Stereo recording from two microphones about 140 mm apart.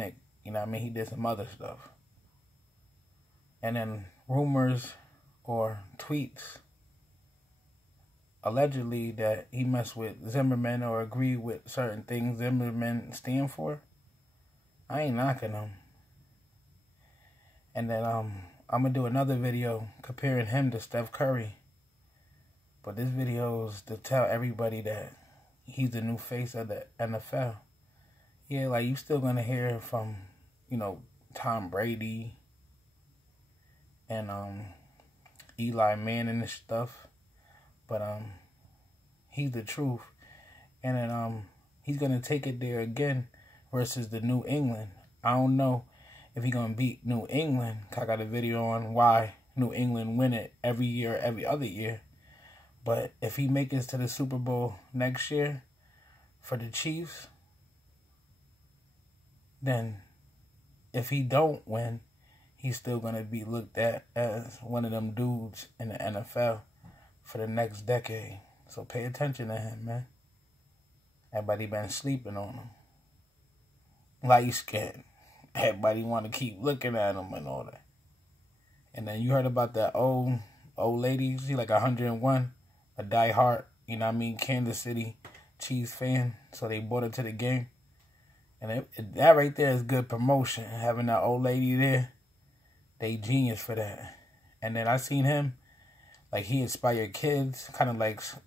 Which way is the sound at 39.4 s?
20° left (ahead or behind).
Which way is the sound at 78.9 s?
20° left (ahead or behind).